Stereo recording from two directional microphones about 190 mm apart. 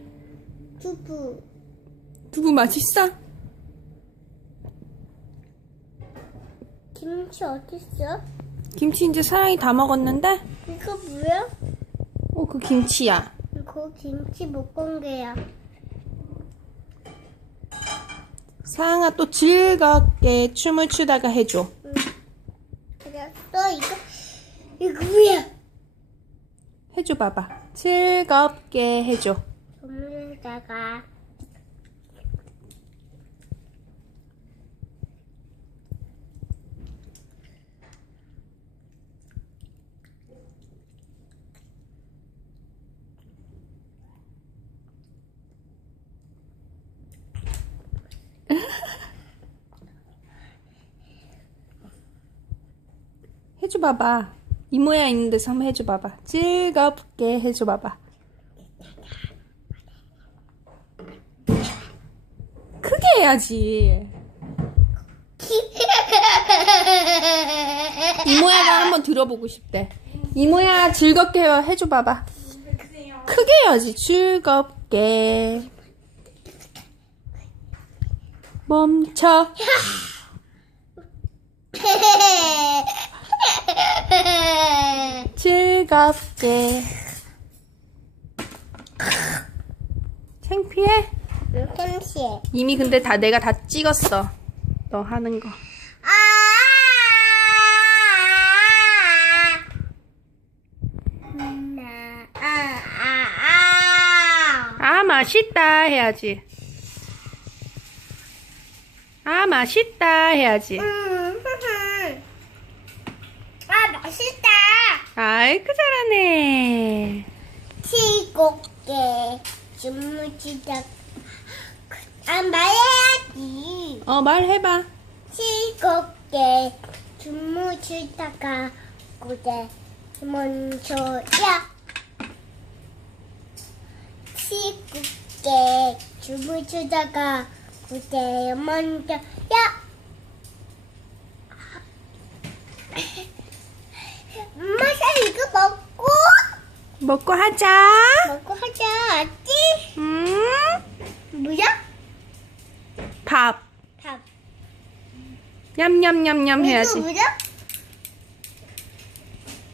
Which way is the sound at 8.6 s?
40° right (ahead or behind).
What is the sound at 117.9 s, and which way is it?
Child singing, 10° left (ahead or behind).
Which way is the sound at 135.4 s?
Centre (ahead or behind).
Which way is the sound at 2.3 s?
35° right (ahead or behind).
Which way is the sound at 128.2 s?
5° left (ahead or behind).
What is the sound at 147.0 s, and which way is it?
Speech, 10° right (ahead or behind).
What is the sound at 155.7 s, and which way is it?
Child singing, 5° right (ahead or behind).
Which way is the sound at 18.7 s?
30° right (ahead or behind).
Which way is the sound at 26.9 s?
30° right (ahead or behind).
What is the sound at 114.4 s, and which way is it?
Babbling, 5° left (ahead or behind).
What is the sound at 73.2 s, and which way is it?
A woman's voice, 25° right (ahead or behind).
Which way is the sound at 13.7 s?
Centre (ahead or behind).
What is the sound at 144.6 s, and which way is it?
A child's voice, 5° left (ahead or behind).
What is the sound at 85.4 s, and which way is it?
A woman's voice, 25° right (ahead or behind).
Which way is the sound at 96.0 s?
15° left (ahead or behind).